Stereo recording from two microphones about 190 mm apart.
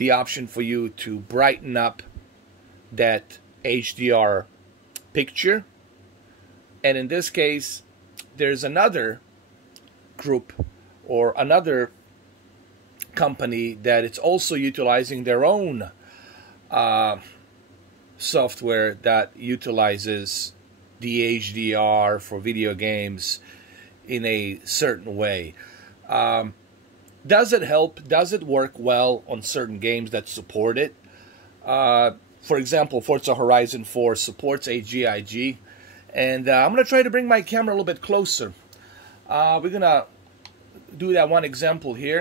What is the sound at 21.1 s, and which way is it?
Speech, 50° right (ahead or behind).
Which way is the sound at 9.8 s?
50° right (ahead or behind).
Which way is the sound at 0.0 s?
50° right (ahead or behind).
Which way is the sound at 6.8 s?
50° right (ahead or behind).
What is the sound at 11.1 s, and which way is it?
Speech, 45° right (ahead or behind).